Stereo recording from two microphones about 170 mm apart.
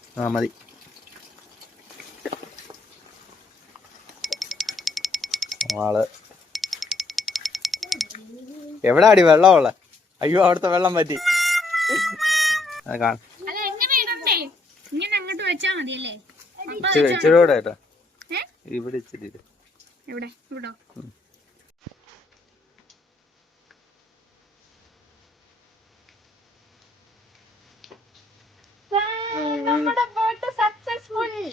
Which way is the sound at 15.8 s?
90° right.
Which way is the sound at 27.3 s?
Centre (ahead or behind).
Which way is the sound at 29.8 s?
Centre (ahead or behind).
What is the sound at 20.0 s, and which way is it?
Speech, 75° right (ahead or behind).